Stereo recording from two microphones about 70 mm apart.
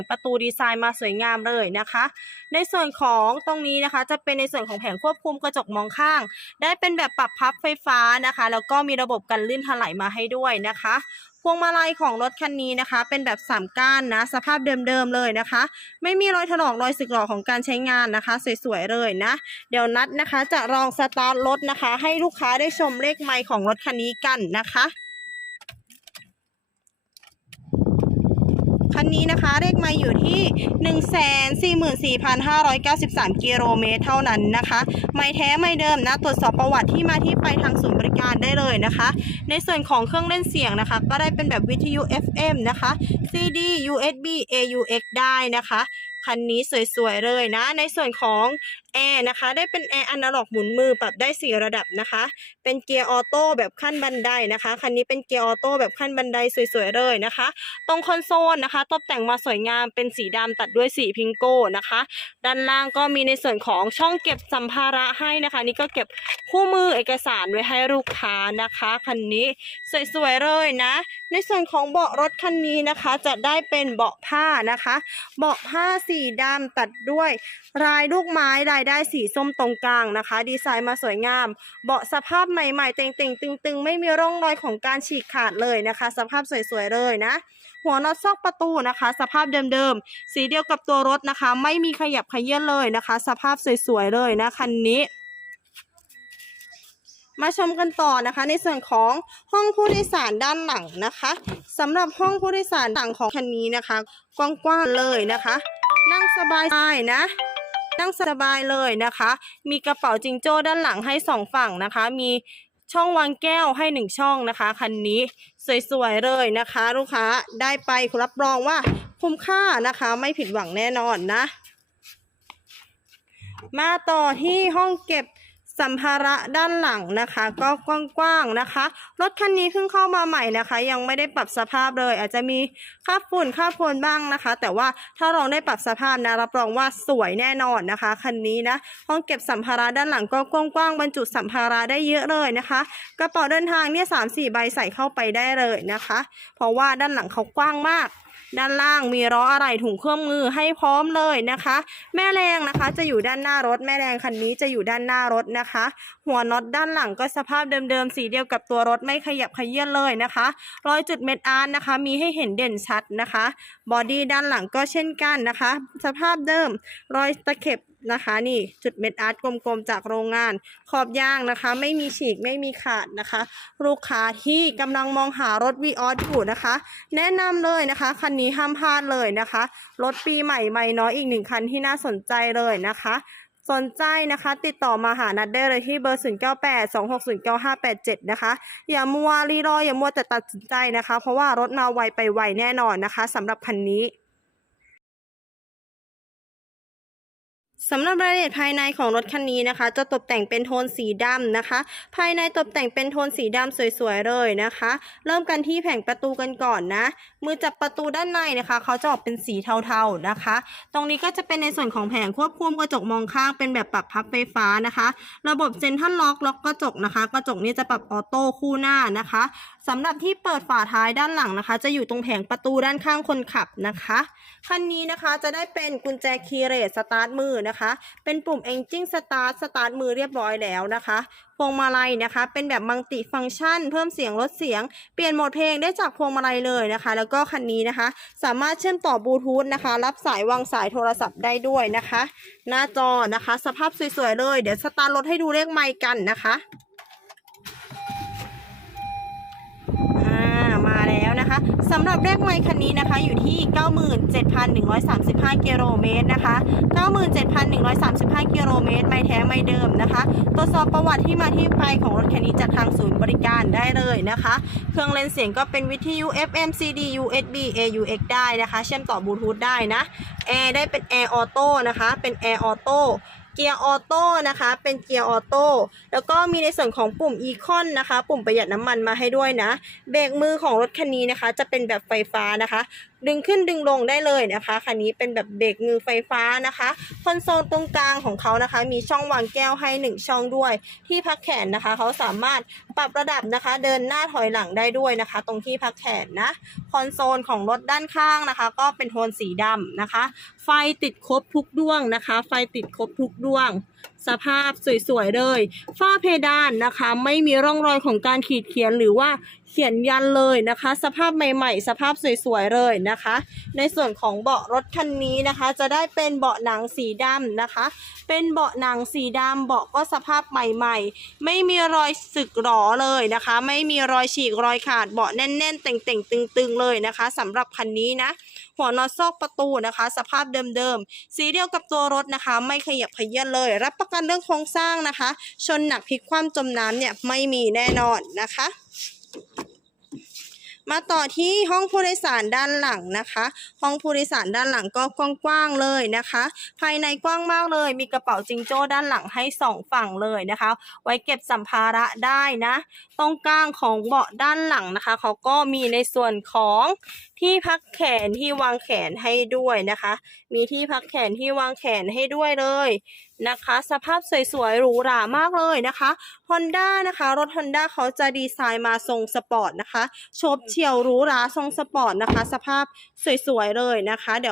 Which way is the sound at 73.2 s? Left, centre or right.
Centre.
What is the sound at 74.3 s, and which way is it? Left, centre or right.
A woman's voice, right.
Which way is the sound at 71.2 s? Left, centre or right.
Centre.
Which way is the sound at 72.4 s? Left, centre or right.
Left.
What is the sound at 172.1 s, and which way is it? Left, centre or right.
Speech, right.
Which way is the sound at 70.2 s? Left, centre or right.
Centre.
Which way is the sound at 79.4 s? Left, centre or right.
Right.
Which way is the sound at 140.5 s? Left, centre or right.
Right.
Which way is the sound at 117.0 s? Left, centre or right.
Centre.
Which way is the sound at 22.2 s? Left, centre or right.
Left.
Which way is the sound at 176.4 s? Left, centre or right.
Right.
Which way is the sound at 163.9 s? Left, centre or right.
Right.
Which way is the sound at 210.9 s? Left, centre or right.
Right.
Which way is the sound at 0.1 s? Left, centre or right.
Right.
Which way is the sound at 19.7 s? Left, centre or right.
Left.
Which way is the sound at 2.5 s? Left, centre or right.
Right.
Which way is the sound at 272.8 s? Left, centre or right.
Right.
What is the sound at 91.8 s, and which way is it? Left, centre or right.
Speech, left.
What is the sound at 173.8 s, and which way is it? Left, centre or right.
A woman's voice, right.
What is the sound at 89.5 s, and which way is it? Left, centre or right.
Speech, centre.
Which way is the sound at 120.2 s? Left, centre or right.
Centre.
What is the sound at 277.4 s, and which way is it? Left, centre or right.
Speech, right.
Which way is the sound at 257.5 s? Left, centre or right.
Centre.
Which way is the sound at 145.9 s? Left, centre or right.
Right.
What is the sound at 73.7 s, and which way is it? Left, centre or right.
Speech, centre.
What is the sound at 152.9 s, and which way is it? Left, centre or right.
A woman's voice, right.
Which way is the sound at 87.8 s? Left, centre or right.
Right.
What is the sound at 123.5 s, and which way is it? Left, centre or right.
A woman's voice, right.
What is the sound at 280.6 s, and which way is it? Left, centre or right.
Speech, centre.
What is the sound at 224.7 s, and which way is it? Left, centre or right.
A woman's voice, right.